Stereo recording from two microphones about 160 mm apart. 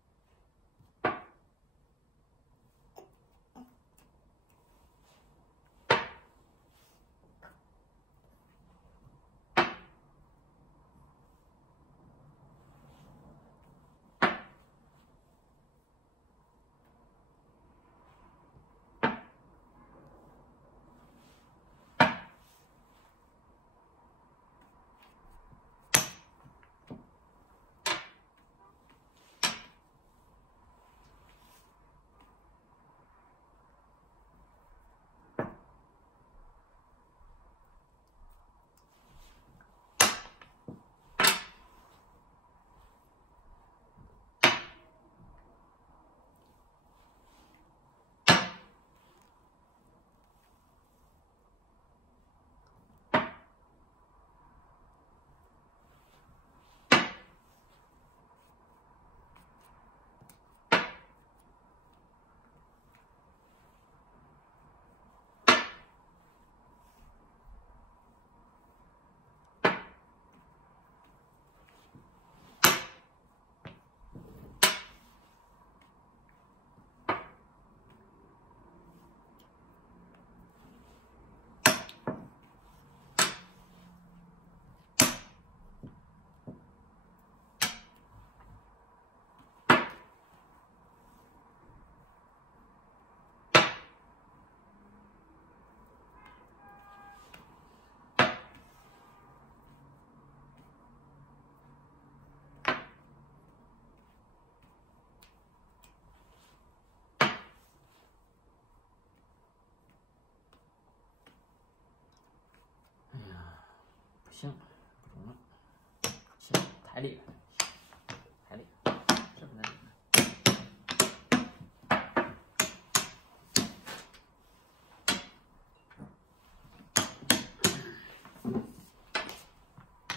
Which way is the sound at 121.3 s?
Centre (ahead or behind).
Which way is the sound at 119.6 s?
10° left (ahead or behind).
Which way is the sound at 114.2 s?
20° left (ahead or behind).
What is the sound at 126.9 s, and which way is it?
Typewriter, 15° right (ahead or behind).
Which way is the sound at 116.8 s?
20° left (ahead or behind).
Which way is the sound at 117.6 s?
5° left (ahead or behind).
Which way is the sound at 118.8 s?
Centre (ahead or behind).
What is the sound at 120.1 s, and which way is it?
Typewriter, 5° right (ahead or behind).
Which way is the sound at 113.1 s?
20° left (ahead or behind).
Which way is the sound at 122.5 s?
15° right (ahead or behind).